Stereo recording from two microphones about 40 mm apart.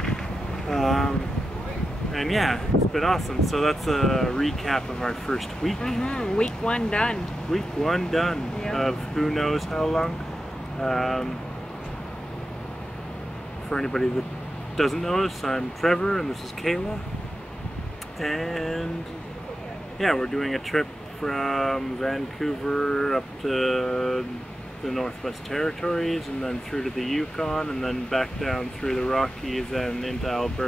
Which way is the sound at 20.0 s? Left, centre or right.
Centre.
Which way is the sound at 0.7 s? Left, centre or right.
Centre.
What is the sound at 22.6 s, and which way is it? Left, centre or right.
Speech, centre.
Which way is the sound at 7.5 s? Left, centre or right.
Centre.